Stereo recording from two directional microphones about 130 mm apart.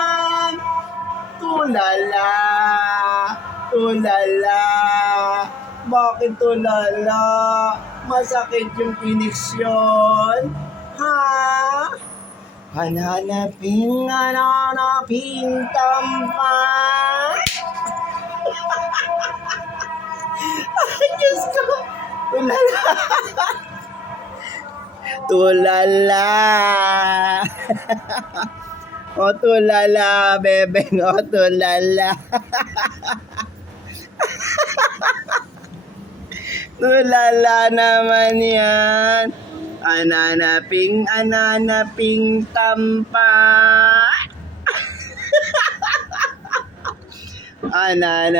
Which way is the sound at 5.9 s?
5° right (ahead or behind).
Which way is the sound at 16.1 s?
10° right (ahead or behind).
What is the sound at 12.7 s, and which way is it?
Female singing, 10° right (ahead or behind).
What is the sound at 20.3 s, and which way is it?
Whimper, 15° right (ahead or behind).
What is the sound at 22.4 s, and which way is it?
Snicker, 20° right (ahead or behind).